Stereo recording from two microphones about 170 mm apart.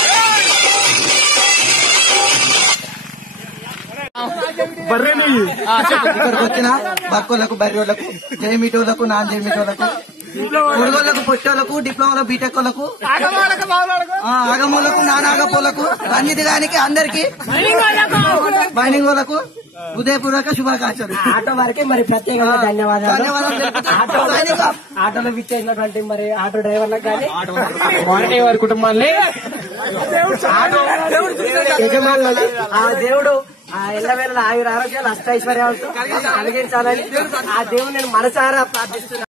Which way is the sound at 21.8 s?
35° left (ahead or behind).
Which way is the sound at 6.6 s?
Centre (ahead or behind).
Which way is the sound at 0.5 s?
30° right (ahead or behind).